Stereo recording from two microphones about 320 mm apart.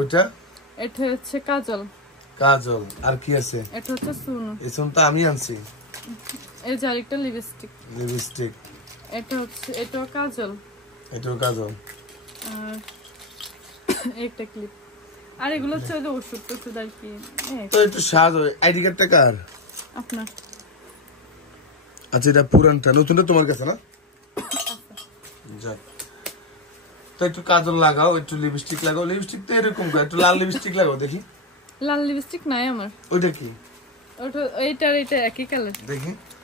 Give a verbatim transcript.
ওটা এটা হচ্ছে কাজল কাজল আর কি আছে এটা হচ্ছে সুনু এই সুনটা আমি আনছি এই যে আরেকটা লিপস্টিক লিপস্টিক এটা হচ্ছে এটাও কাজল এটাও কাজল আর একটা ক্লিপ আর এগুলো হচ্ছে ওই ওষুধ ওষুধ আর কি তো একটু সাজ আইডি কার্ডটা কার আপনার আচ্ছা এটা পুরানটা নতুনটা তোমার কাছে না যাক তো একটু কাজল লাগাও একটু লিপস্টিক লাগাও লিপস্টিক তো এরকম করে একটু লাল লিপস্টিক লাগাও দেখি লাল লিপস্টিক নাই আমার ওইটা কি ওটা এইটার এটা একই কালার দেখি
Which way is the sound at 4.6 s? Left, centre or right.
Centre.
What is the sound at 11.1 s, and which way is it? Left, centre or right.
Speech, centre.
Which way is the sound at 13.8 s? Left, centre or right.
Centre.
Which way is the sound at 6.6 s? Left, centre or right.
Centre.